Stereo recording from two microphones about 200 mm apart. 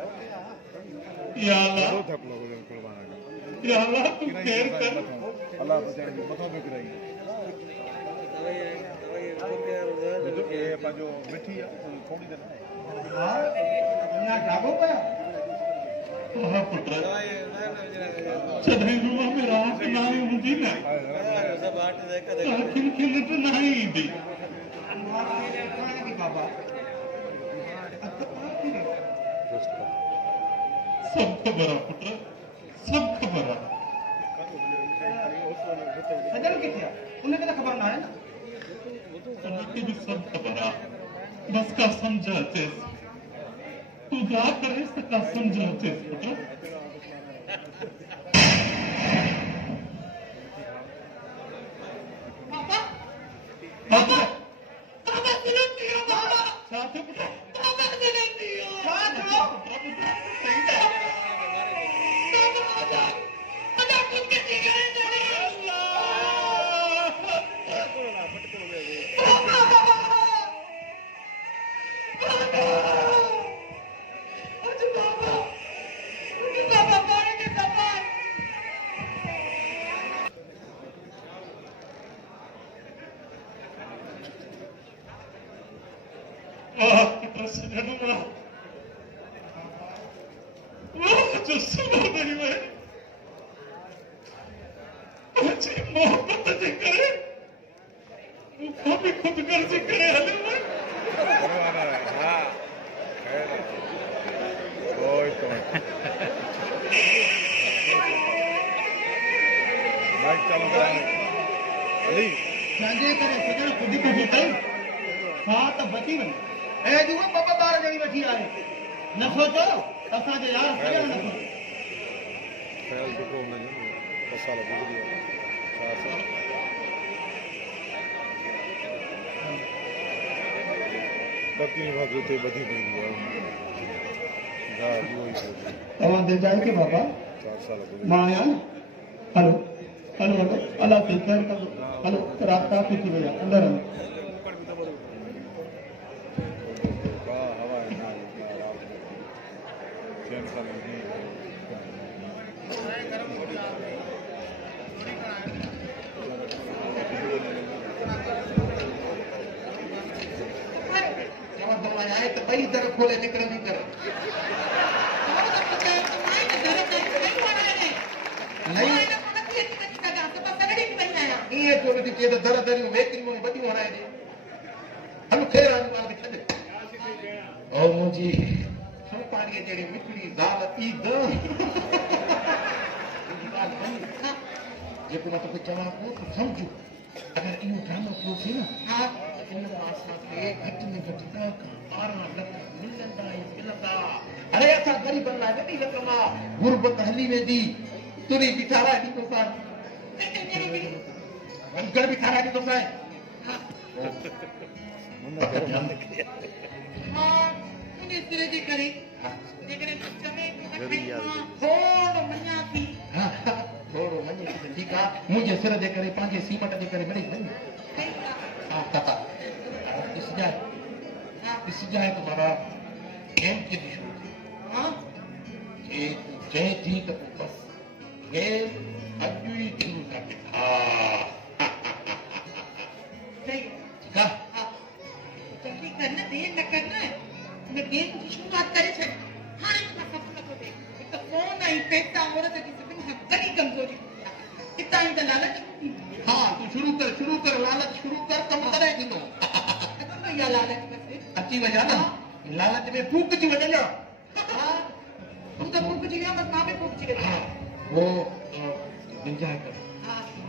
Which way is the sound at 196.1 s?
50° right (ahead or behind).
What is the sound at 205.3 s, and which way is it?
A man's voice, 55° right (ahead or behind).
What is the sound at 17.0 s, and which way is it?
A man's voice, 55° right (ahead or behind).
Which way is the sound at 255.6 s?
55° right (ahead or behind).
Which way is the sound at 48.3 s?
35° right (ahead or behind).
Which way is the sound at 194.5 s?
55° right (ahead or behind).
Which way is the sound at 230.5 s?
50° right (ahead or behind).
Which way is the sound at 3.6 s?
40° right (ahead or behind).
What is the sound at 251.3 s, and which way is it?
A man's voice, 50° right (ahead or behind).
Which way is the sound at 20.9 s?
55° right (ahead or behind).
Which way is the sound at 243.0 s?
50° right (ahead or behind).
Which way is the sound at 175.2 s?
55° right (ahead or behind).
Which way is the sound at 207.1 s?
50° right (ahead or behind).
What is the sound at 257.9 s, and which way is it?
Music, 50° right (ahead or behind).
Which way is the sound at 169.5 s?
50° right (ahead or behind).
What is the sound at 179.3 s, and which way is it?
A man's voice, 55° right (ahead or behind).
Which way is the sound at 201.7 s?
50° right (ahead or behind).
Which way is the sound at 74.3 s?
45° right (ahead or behind).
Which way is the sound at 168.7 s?
55° right (ahead or behind).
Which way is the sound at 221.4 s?
50° right (ahead or behind).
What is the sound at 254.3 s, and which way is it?
Bleat, 55° right (ahead or behind).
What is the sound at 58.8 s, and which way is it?
Music, 40° right (ahead or behind).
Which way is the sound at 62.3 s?
45° right (ahead or behind).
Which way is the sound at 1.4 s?
40° right (ahead or behind).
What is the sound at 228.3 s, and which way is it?
Music, 50° right (ahead or behind).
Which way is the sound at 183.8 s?
50° right (ahead or behind).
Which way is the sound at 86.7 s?
40° right (ahead or behind).